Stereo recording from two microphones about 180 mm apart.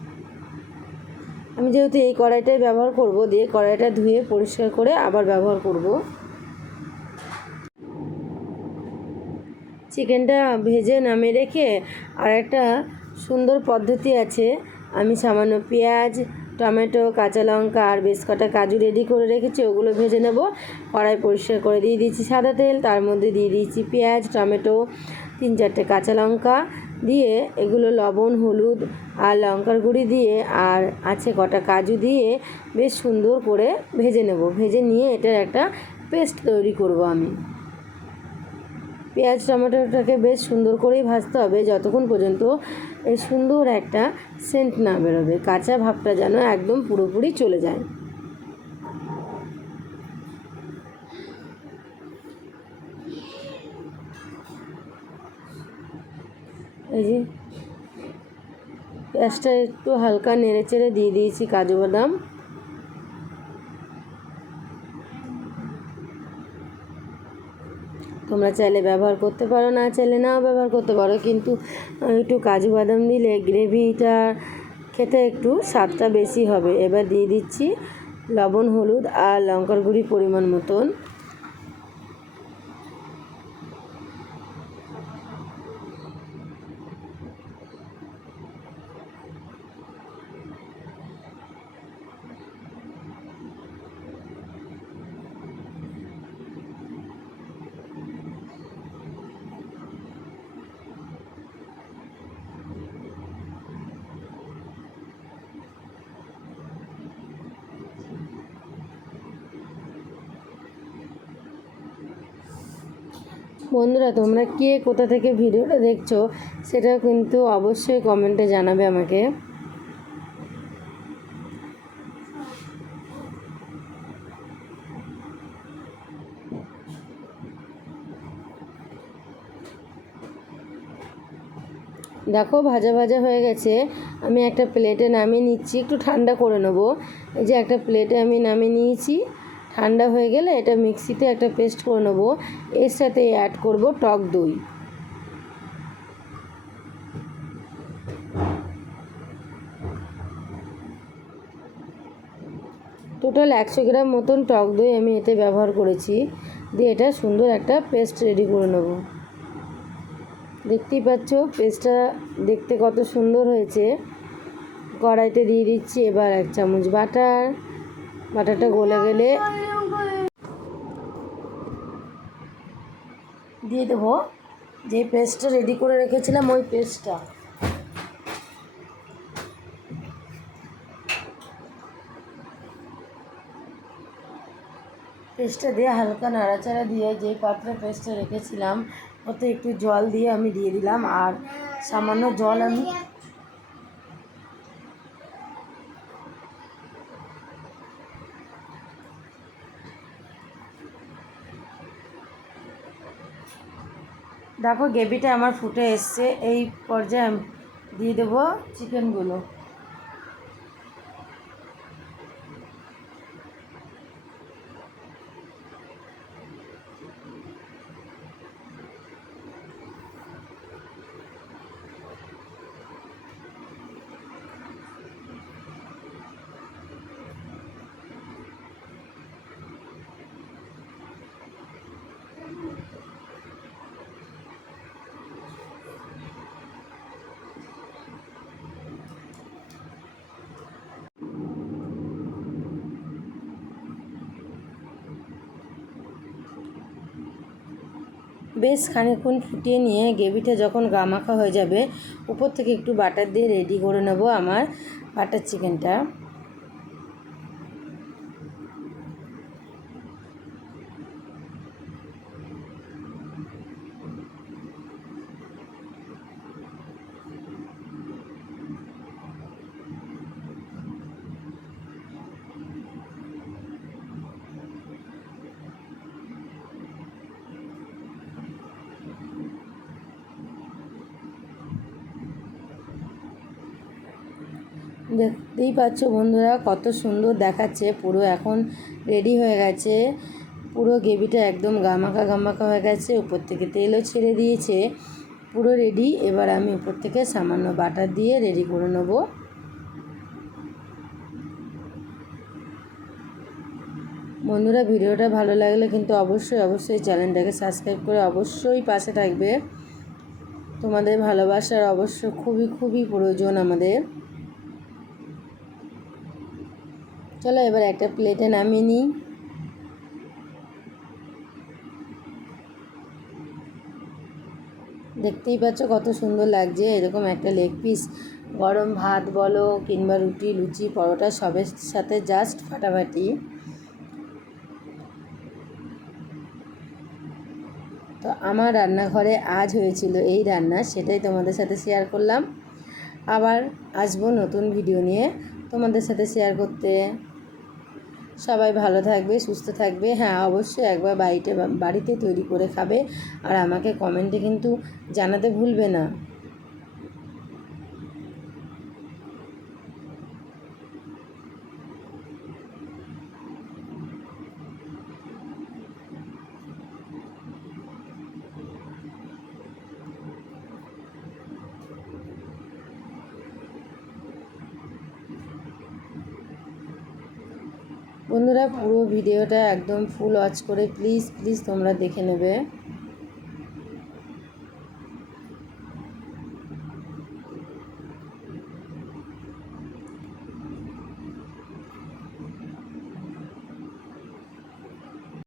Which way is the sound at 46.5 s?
10° left (ahead or behind).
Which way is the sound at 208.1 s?
15° left (ahead or behind).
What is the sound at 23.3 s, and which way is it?
A woman's voice, 10° left (ahead or behind).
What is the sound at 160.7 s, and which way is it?
Speech, 20° left (ahead or behind).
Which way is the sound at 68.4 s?
15° left (ahead or behind).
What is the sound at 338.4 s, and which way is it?
A woman's voice, 15° left (ahead or behind).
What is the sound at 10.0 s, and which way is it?
A woman's voice, 10° left (ahead or behind).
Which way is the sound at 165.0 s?
20° left (ahead or behind).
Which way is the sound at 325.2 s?
20° left (ahead or behind).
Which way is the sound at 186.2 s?
5° left (ahead or behind).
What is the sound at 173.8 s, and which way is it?
A woman's voice, 10° left (ahead or behind).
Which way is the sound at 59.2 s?
15° left (ahead or behind).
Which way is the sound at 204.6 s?
10° left (ahead or behind).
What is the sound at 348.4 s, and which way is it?
A woman's voice, 20° left (ahead or behind).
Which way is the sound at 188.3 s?
5° left (ahead or behind).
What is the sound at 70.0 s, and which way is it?
Speech, 15° left (ahead or behind).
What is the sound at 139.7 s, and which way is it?
A woman's voice, 20° left (ahead or behind).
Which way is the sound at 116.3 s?
20° left (ahead or behind).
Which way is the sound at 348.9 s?
20° left (ahead or behind).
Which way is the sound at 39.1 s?
15° left (ahead or behind).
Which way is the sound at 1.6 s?
10° left (ahead or behind).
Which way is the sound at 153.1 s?
20° left (ahead or behind).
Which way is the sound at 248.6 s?
15° left (ahead or behind).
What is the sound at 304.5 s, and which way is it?
A woman's voice, 15° left (ahead or behind).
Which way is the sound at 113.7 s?
20° left (ahead or behind).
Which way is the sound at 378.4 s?
20° left (ahead or behind).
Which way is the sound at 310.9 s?
15° left (ahead or behind).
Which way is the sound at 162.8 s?
15° left (ahead or behind).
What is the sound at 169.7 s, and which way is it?
Child singing, 5° right (ahead or behind).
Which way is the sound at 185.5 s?
10° left (ahead or behind).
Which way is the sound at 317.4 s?
20° left (ahead or behind).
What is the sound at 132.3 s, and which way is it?
Speech, 20° left (ahead or behind).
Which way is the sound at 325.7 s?
20° left (ahead or behind).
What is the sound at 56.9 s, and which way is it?
Speech, 10° left (ahead or behind).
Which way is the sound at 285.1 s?
15° left (ahead or behind).